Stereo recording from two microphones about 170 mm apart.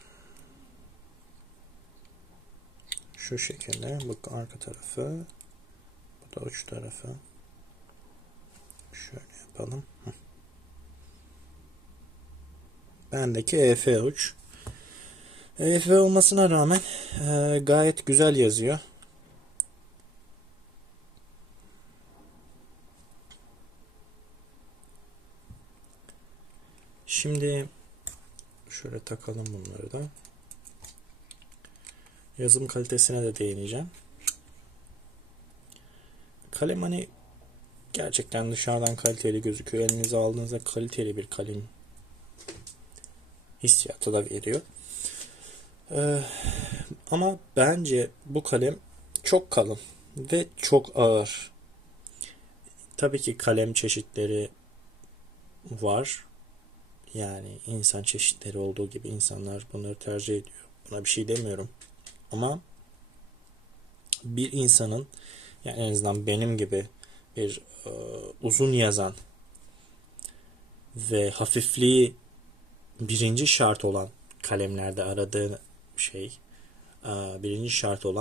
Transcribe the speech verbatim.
Şu şekilde bu arka tarafı, bu da uç tarafı. Şöyle yapalım. Bendeki E F uç. E F olmasına rağmen e, gayet güzel yazıyor. Şimdi şöyle takalım bunları da. Yazım kalitesine de değineceğim. Kalem hani gerçekten dışarıdan kaliteli gözüküyor. Elinize aldığınızda kaliteli bir kalem hissiyatı da veriyor. Ee, ama bence bu kalem çok kalın ve çok ağır. Tabii ki kalem çeşitleri var. Yani insan çeşitleri olduğu gibi insanlar bunları tercih ediyor. Buna bir şey demiyorum. Ama bir insanın, yani en azından benim gibi bir e, uzun yazan ve hafifliği birinci şart olan kalemlerde aradığı şey, e, birinci şart olan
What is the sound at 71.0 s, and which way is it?
Speech, 35° right (ahead or behind).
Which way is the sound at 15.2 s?
35° right (ahead or behind).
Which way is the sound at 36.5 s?
45° right (ahead or behind).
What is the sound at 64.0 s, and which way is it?
Speech, 35° right (ahead or behind).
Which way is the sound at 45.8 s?
35° right (ahead or behind).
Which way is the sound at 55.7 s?
35° right (ahead or behind).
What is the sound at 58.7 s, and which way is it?
Speech, 35° right (ahead or behind).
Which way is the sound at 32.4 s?
55° right (ahead or behind).